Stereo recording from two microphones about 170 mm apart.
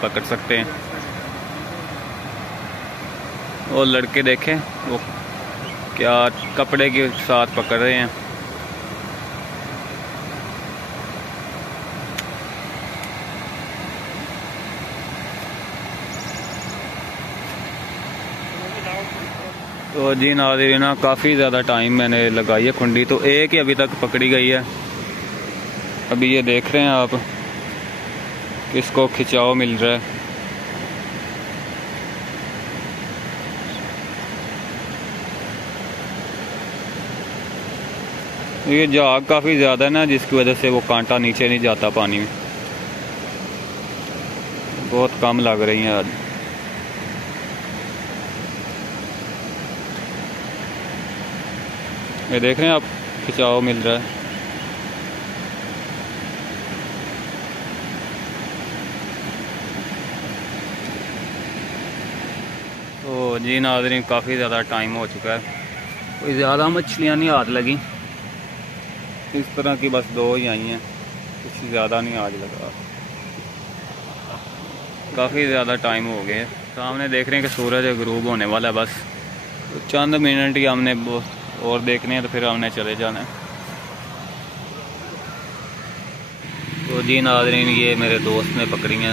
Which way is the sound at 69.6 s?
15° right (ahead or behind).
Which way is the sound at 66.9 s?
10° left (ahead or behind).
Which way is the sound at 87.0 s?
5° left (ahead or behind).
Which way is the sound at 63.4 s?
5° left (ahead or behind).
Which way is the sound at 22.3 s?
30° left (ahead or behind).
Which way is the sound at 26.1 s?
5° left (ahead or behind).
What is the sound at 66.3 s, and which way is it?
Speech, 20° left (ahead or behind).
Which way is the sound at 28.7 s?
5° left (ahead or behind).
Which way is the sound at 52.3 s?
5° left (ahead or behind).